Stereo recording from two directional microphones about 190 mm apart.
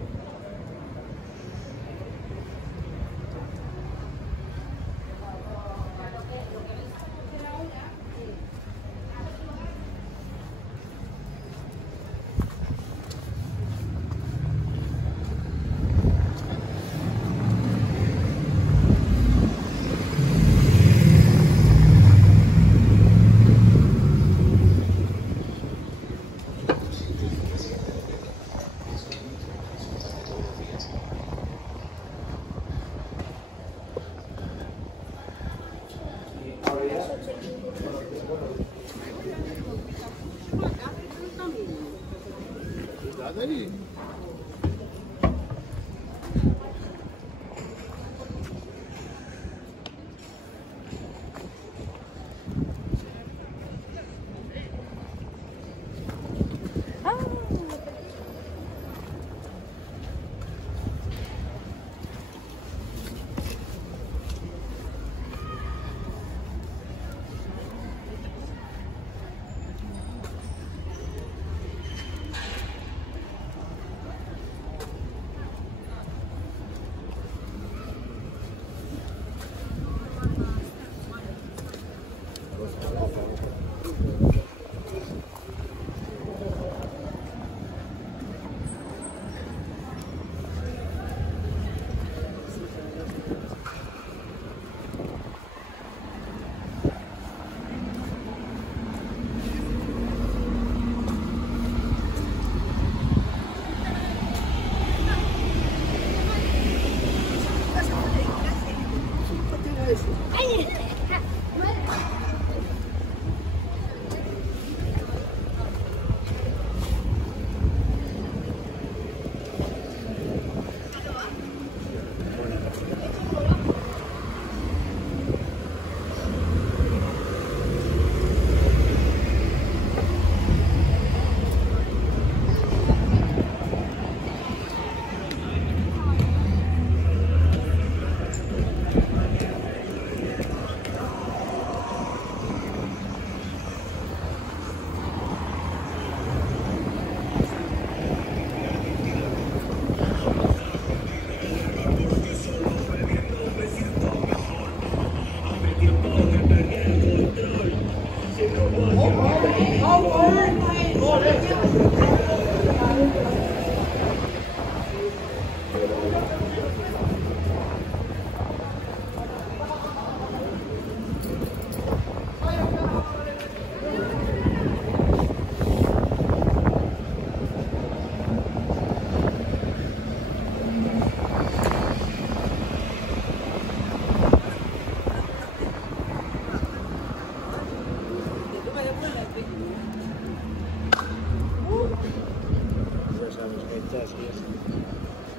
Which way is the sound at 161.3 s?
15° right (ahead or behind).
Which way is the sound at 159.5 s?
30° left (ahead or behind).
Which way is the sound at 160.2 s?
30° left (ahead or behind).